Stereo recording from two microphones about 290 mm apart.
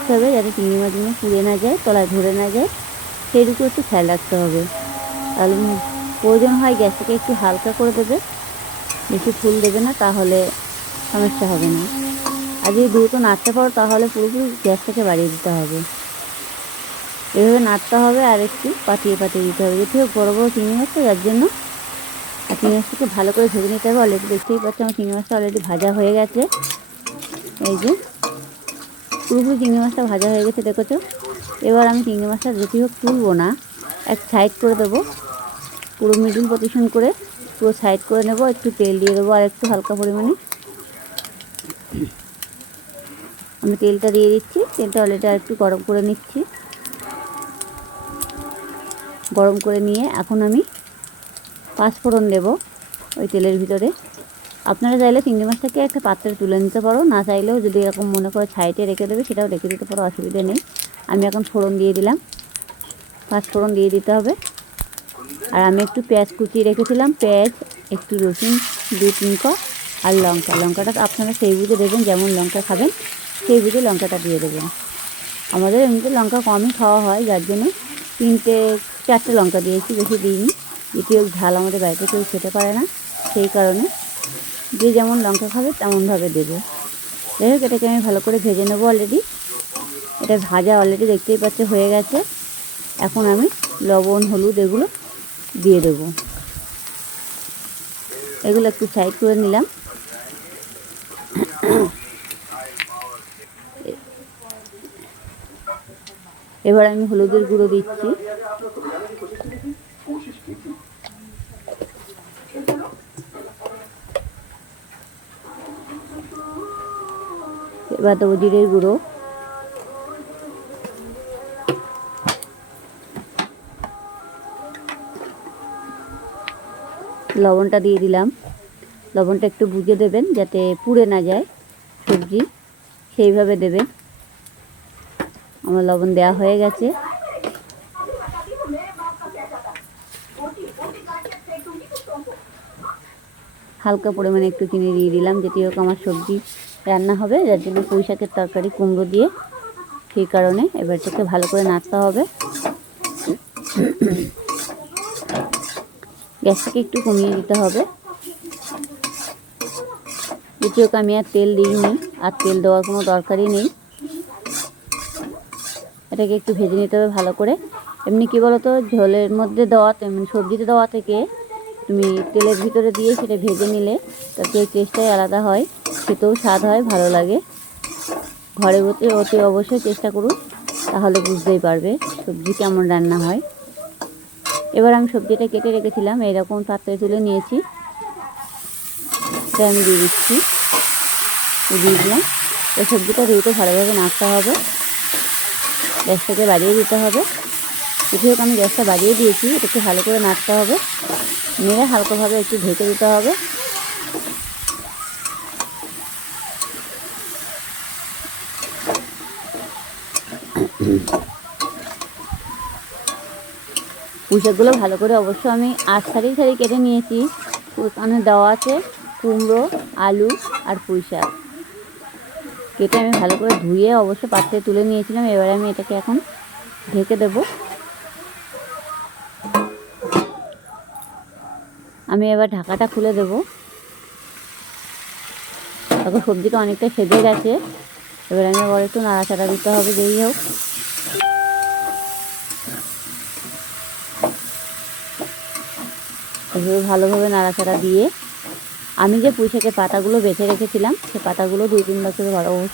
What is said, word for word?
রাখতে হবে যাতে চিংড়ি মাছগুলো পুড়ে না যায়, তলায় ধরে না যায়, সেইটুকু একটু খেয়াল রাখতে হবে। তাহলে প্রয়োজন হয় গ্যাসটাকে একটু হালকা করে দেবে, বেশি ফুল দেবে না, তাহলে সমস্যা হবে না। আর যদি দ্রুত নাড়তে পারো তাহলে পুরোপুরি গ্যাসটাকে বাড়িয়ে দিতে হবে। এভাবে নাড়তে হবে আর একটু পাতিয়ে পাতিয়ে দিতে হবে, যেহেতু বড় বড় চিংড়ি মাছ তো যার জন্য। আর চিংড়ি মাছটাকে ভালো করে ভেজে নিতে হবে। অলরেডি দেখতেই পাচ্ছি আমার চিংড়ি মাছটা অলরেডি ভাজা হয়ে গেছে। এই যে পুরোপুরি চিংড়ি মাছটা ভাজা হয়ে গেছে, দেখেছো। এবার আমি চিংড়ি মাছটা যেটি হোক তুলবো না, এক সাইড করে দেবো, পুরো মিডিল পজিশন করে পুরো সাইড করে নেব। একটু তেল দিয়ে দেবো আর একটু হালকা পরিমাণে আমি তেলটা দিয়ে দিচ্ছি। তেলটা অলরেডি আর একটু গরম করে নিচ্ছি। গরম করে নিয়ে এখন আমি পাঁচফোড়ন দেব ওই তেলের ভিতরে। আপনারা চাইলে চিংড়ি মাছটাকে একটা পাত্রে তুলে নিতে পারো, না চাইলেও যদি এরকম মনে করে সাইডে রেখে দেবে সেটাও রেখে দিতে পারো, অসুবিধা নেই। আমি এখন ফোড়ন দিয়ে দিলাম, পাঁচফোড়ন দিয়ে দিতে হবে। আর আমি একটু পেঁয়াজ কুচিয়ে রেখেছিলাম, পেঁয়াজ, একটু রসুন দুই তিন ক, আর লঙ্কা। লঙ্কাটা আপনারা সেই বুঝে দেবেন, যেমন লঙ্কা খাবেন সেই বুঝে লঙ্কাটা দিয়ে দেবেন। আমাদের এমনিতে লঙ্কা কমই খাওয়া হয়, যার জন্য তিনটে চারটে লঙ্কা দিয়েছি, বেশি দিইনি। দ্বিতীয় ঝাল আমাদের বাড়িতে কেউ খেতে পারে না, সেই কারণে যে যেমন লঙ্কা খাবে তেমনভাবে দেবে। যাই হোক, এটাকে আমি ভালো করে ভেজে নেবো। অলরেডি এটা ভাজা অলরেডি দেখতেই পাচ্ছে হয়ে গেছে। এখন আমি লবণ হলুদ এগুলো দিয়ে দেবো। এগুলো একটু সাইড করে নিলাম। এবার আমি হলুদের গুঁড়ো দিচ্ছি। এবার দেবো জিরের গুঁড়ো, লবণটা দিয়ে দিলাম। লবণটা একটু বুঝে দেবেন যাতে পুড়ে না যায় সবজি, সেইভাবে দেবেন। আমার লবণ দেওয়া হয়ে গেছে। হালকা পরিমাণে একটু চিনি দিয়ে দিলাম, যেটি হোক আমার সবজি রান্না হবে, যার জন্য পুঁই শাকের তরকারি কুমড়ো দিয়ে, সেই কারণে এবার এটাকে ভালো করে নাড়তে হবে। গ্যাসটাকে একটু কমিয়ে দিতে হবে। যেটি হোক আমি আর তেল দিইনি, আর তেল দেওয়ার কোনো দরকারই নেই। এটাকে একটু ভেজে নিতে হবে ভালো করে। এমনি কী বলো তো, ঝোলের মধ্যে দেওয়া তেমনি সবজিতে দেওয়া থেকে তুমি তেলের ভিতরে দিয়ে সেটা ভেজে নিলে তাতে টেস্টটাই আলাদা হয়, খেতেও স্বাদ হয়, ভালো লাগে। ঘরে বসে অতি অবশ্যই চেষ্টা করুন, তাহলে বুঝতেই পারবে সবজি কেমন রান্না হয়। এবার আমি সবজিটা কেটে রেখেছিলাম, এইরকম পাত্রে তুলে নিয়েছি, এটা আমি দিয়ে দিচ্ছি। দিয়ে দিলাম। এই সবজিটা দিয়ে ভালোভাবে নাড়তে হবে, গ্যাসটাকে বাড়িয়ে দিতে হবে। কিছু হোক আমি গ্যাসটা বাড়িয়ে দিয়েছি, এটাকে ভালো করে নাড়তে হবে। নেড়ে হালকাভাবে একটু ঢেকে দিতে হবে। পুঁইশাকগুলো ভালো করে অবশ্য আমি আট সারি সারি কেটে নিয়েছি। ওখানে দেওয়া আছে কুমড়ো, আলু আর পুঁইশাক কেটে আমি ভালো করে ধুয়ে অবশ্য পাত্রে তুলে নিয়েছিলাম। এবারে আমি এটাকে এখন ঢেকে দেব। আমি এবার ঢাকাটা খুলে দেব। এখন সবজিটা অনেকটা সেজে গেছে, এবার আমি আবার একটু নাড়াচাড়া দিতে হবে যেই হোক। এভাবে ভালোভাবে নাড়াচাড়া দিয়ে আমি যে পুঁইশাকের পাতাগুলো বেছে রেখেছিলাম সেই পাতাগুলো দুই তিনবার করে ভালো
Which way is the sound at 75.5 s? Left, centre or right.
Right.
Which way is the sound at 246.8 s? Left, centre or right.
Centre.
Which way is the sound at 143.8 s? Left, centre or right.
Right.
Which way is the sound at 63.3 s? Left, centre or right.
Right.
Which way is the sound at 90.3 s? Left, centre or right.
Right.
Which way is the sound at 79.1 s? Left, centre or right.
Right.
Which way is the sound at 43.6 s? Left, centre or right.
Right.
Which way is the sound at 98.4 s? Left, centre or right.
Right.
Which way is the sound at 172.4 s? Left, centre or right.
Centre.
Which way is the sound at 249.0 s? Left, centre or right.
Centre.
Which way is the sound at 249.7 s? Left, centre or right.
Centre.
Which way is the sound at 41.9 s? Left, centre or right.
Centre.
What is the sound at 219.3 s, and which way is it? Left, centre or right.
Dishes, centre.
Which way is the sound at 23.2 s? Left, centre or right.
Right.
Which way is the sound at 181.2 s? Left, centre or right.
Centre.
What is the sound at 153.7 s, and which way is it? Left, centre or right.
Speech, centre.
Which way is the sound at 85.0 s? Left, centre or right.
Right.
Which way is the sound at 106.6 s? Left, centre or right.
Right.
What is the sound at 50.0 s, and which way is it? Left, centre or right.
Speech, right.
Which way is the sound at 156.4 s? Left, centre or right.
Centre.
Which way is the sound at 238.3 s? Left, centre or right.
Centre.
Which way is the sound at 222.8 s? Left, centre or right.
Centre.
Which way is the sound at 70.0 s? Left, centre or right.
Right.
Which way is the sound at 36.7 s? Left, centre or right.
Right.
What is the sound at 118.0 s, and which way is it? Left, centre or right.
Speech, right.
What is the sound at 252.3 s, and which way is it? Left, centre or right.
Speech, centre.